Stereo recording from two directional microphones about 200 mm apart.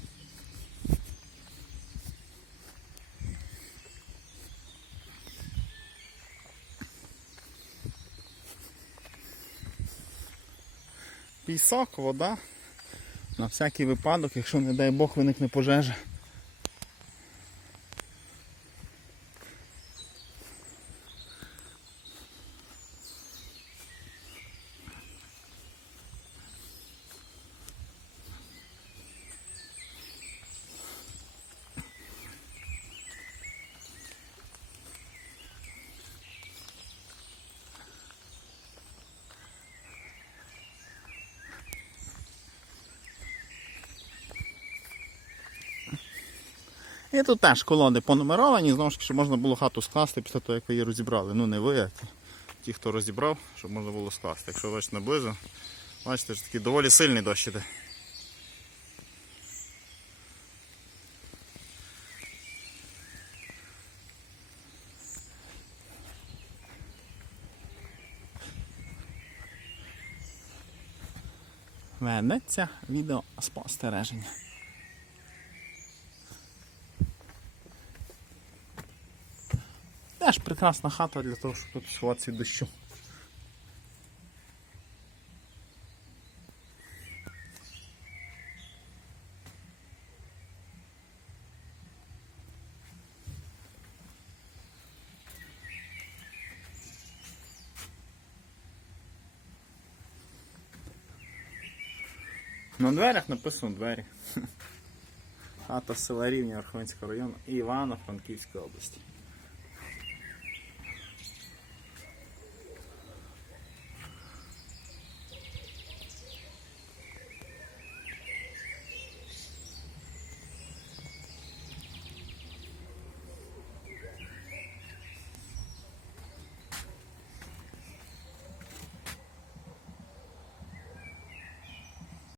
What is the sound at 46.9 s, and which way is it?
Speech, 15° right (ahead or behind).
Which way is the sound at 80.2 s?
30° right (ahead or behind).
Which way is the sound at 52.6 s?
5° right (ahead or behind).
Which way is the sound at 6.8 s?
20° right (ahead or behind).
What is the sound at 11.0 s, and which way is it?
Speech, 10° right (ahead or behind).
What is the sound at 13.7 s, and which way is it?
Speech, 5° right (ahead or behind).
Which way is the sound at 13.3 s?
25° right (ahead or behind).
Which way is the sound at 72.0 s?
25° right (ahead or behind).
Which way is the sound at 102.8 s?
10° right (ahead or behind).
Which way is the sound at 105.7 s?
15° right (ahead or behind).